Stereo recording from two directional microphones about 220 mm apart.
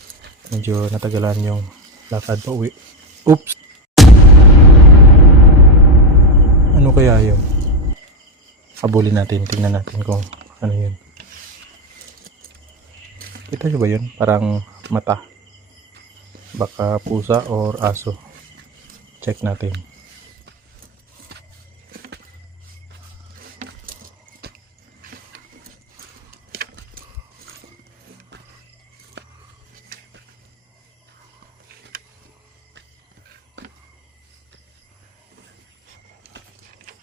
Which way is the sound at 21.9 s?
40° right (ahead or behind).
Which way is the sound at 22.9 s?
40° right (ahead or behind).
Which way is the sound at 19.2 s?
10° right (ahead or behind).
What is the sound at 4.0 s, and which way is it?
Artillery fire, centre (ahead or behind).